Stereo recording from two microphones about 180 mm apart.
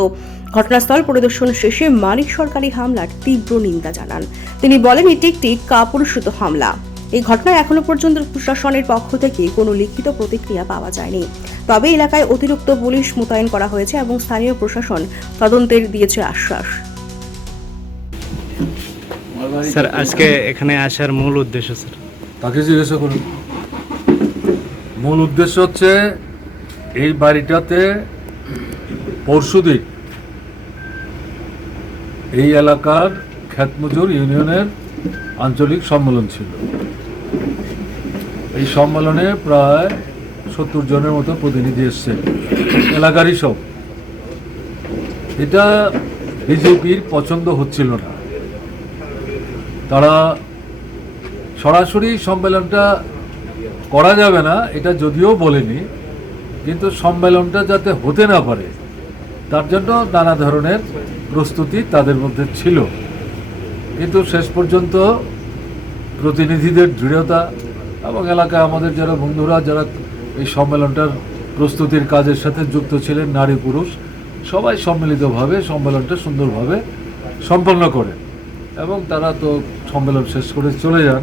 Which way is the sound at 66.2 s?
15° right (ahead or behind).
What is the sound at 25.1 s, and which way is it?
Speech, 10° right (ahead or behind).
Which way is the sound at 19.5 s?
10° right (ahead or behind).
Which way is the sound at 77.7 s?
5° right (ahead or behind).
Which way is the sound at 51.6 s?
10° right (ahead or behind).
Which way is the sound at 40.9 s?
15° right (ahead or behind).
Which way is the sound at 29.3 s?
20° right (ahead or behind).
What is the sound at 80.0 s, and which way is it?
A man's voice, 10° right (ahead or behind).